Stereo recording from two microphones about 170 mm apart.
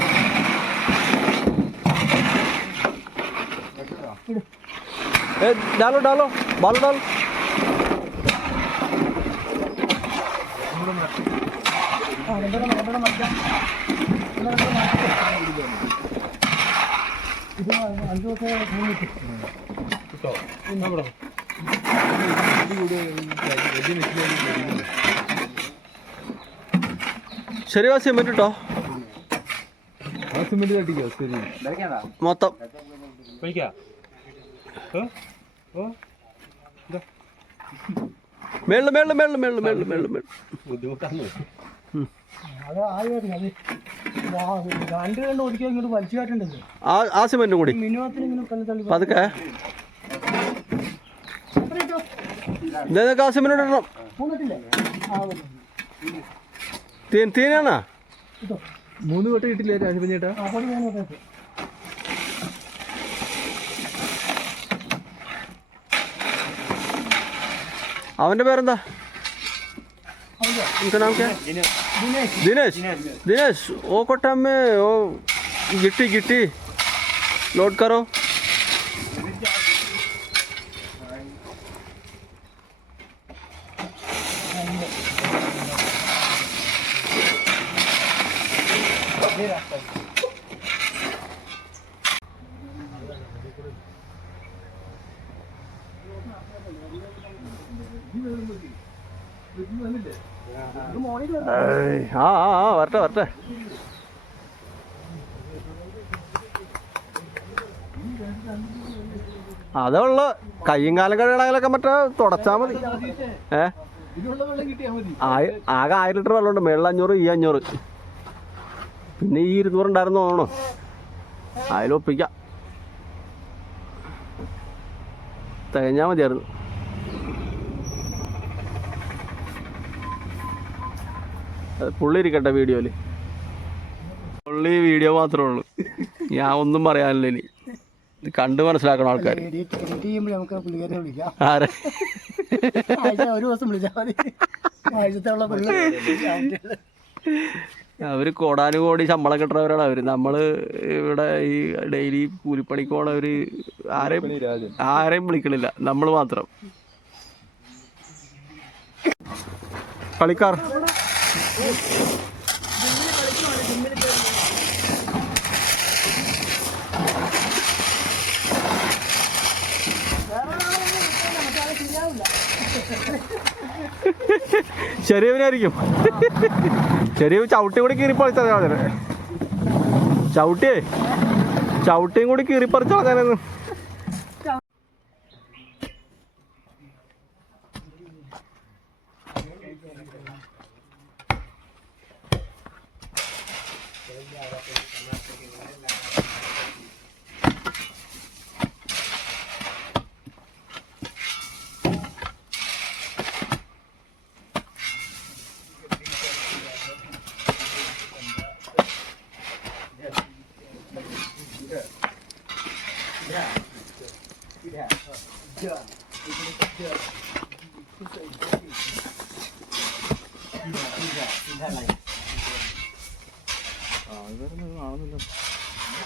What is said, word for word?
ए, डालो डालो बालू डालो। ശരിവാ സിമെന്റ് ഇട്ടോ, സിമെന്റ് തട്ടിക്കോ മൊത്തം മേളില് മേളില് മേളില് മേളില് മേളില് മേളില് മേളില് ബുദ്ധിമുട്ടാണ്. ആ സിമെന്റും കൂടി പതുക്കെ ആ സിമെന്റ് ഇടണം. തീൻ തീനാണോ മൂന്ന് കൊട്ട കിട്ടില്ലേ രാജപഞ്ചേട്ടാ? അവന്റെ പേരെന്താ? उनका नाम क्या है? दिनेश। दिनेश वो कोटा में वो गिट्टी गिट्टी लोड करो। ആ ആ വരട്ടെ വരട്ടെ. അതുള്ള കയ്യും കാലം കഴിയണതിലൊക്കെ മറ്റേ തുടച്ചാൽ മതി. ഏ ആകെ ആയിരം ലിറ്റർ വെള്ളമുണ്ട്. മേളിൽ അഞ്ഞൂറ് ഈ അഞ്ഞൂറ് പിന്നെ ഈ ഇരുന്നൂറുണ്ടായിരുന്നു തോന്നണോ? അതിലൊപ്പിക്കാം, തികഞ്ഞാൽ മതിയായിരുന്നു. പുള്ളി ഇരിക്കട്ടെ വീഡിയോയിൽ, പുള്ളി വീഡിയോ മാത്രമേ ഉള്ളൂ, ഞാൻ ഒന്നും പറയാനില്ല. ഇനി ഇത് കണ്ട് മനസ്സിലാക്കണം ആൾക്കാർ. ആരെ അവര് കോടാനുകോടി ശമ്പളം കിട്ടുന്നവരാണ് അവര്. നമ്മള് ഇവിടെ ഈ ഡെയിലി കൂലിപ്പണിക്ക് പോണവര് ആരെയും ആരെയും വിളിക്കണില്ല, നമ്മൾ മാത്രം. കളിക്കാർ ചെറിയവനായിരിക്കും. ചെറിയ ചവിട്ടി കൂടി കീറിപ്പറിച്ചാൽ അതിന് ചവിട്ടിയേ ചവിട്ടിയും കൂടി കീറിപ്പറിച്ചാൽ ഞാനൊന്ന് കാണുന്നില്ല.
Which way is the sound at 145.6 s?
Centre (ahead or behind).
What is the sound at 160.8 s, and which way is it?
Splash, 65° left (ahead or behind).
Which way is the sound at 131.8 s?
5° right (ahead or behind).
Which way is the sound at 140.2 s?
25° left (ahead or behind).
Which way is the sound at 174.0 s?
Centre (ahead or behind).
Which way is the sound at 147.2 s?
10° right (ahead or behind).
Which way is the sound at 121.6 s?
10° right (ahead or behind).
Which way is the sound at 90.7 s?
5° left (ahead or behind).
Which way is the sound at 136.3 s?
5° right (ahead or behind).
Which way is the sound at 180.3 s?
Centre (ahead or behind).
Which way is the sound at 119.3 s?
10° left (ahead or behind).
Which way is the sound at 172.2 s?
60° left (ahead or behind).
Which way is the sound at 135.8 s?
25° right (ahead or behind).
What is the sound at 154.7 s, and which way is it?
Speech, 10° right (ahead or behind).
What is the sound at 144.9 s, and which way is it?
Speech, 65° left (ahead or behind).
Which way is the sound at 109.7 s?
Centre (ahead or behind).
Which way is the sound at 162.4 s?
25° left (ahead or behind).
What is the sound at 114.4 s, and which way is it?
Speech, 40° left (ahead or behind).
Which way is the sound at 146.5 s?
45° left (ahead or behind).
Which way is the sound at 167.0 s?
55° left (ahead or behind).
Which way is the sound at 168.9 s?
55° left (ahead or behind).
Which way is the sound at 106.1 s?
90° left.